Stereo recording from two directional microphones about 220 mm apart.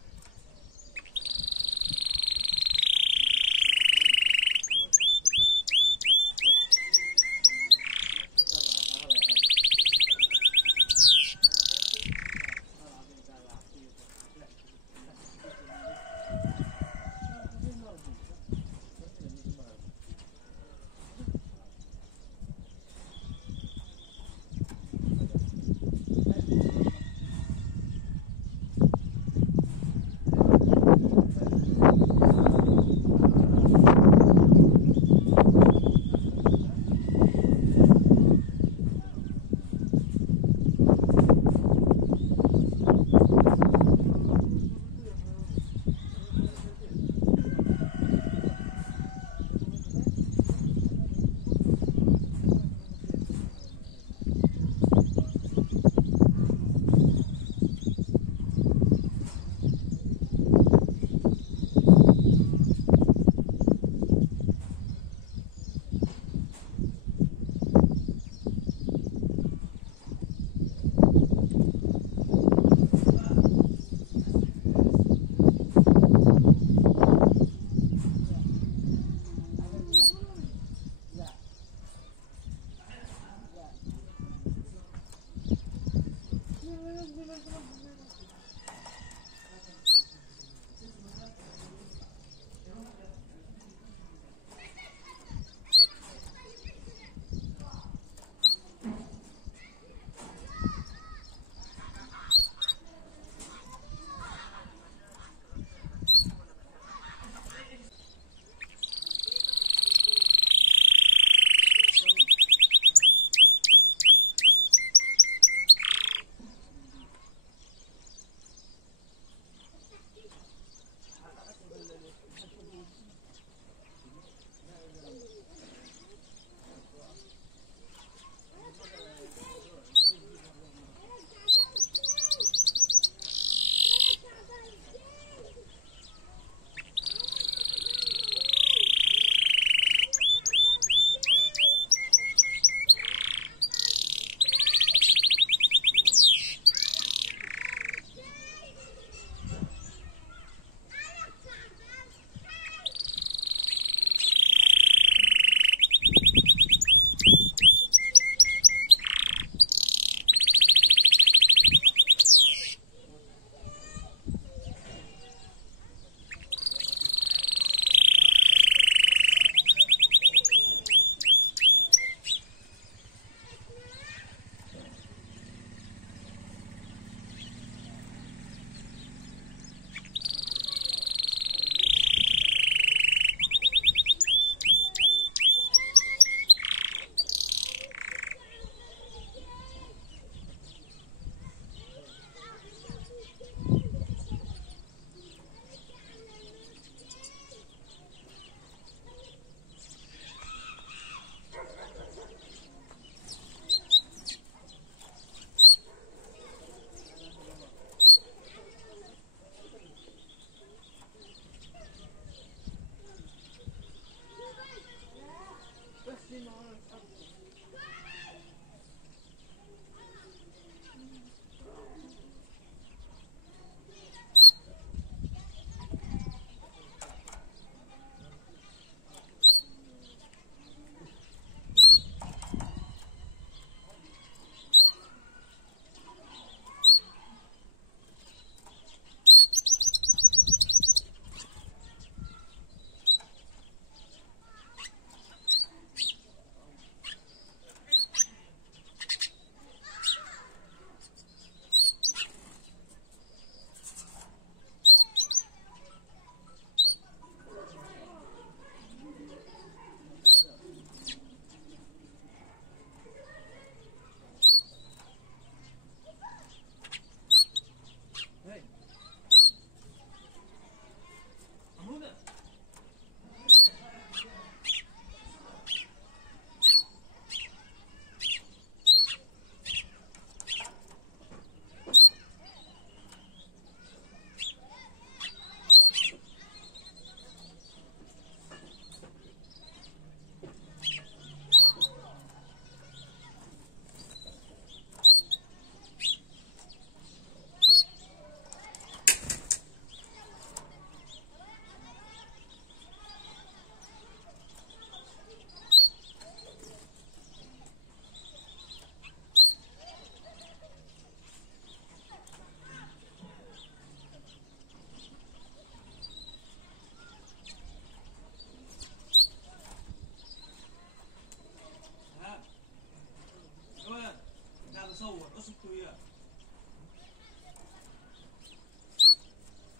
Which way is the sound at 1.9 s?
5° right (ahead or behind).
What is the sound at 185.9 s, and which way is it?
Bird, 10° right (ahead or behind).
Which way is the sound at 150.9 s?
30° left (ahead or behind).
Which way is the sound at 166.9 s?
10° right (ahead or behind).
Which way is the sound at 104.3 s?
55° left (ahead or behind).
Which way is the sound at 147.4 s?
5° right (ahead or behind).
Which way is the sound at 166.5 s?
10° right (ahead or behind).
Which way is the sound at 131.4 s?
10° right (ahead or behind).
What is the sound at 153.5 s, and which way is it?
Insect, 10° right (ahead or behind).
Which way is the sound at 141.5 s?
5° right (ahead or behind).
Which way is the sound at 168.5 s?
5° right (ahead or behind).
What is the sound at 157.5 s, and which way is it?
Bird, 5° right (ahead or behind).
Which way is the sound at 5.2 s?
Centre (ahead or behind).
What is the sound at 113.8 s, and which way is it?
Chirp, 10° right (ahead or behind).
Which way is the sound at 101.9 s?
50° left (ahead or behind).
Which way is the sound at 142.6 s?
5° right (ahead or behind).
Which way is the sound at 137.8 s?
Centre (ahead or behind).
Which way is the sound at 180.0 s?
Centre (ahead or behind).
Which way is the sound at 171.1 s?
10° right (ahead or behind).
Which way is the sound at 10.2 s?
10° right (ahead or behind).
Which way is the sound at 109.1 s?
15° right (ahead or behind).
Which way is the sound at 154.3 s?
10° right (ahead or behind).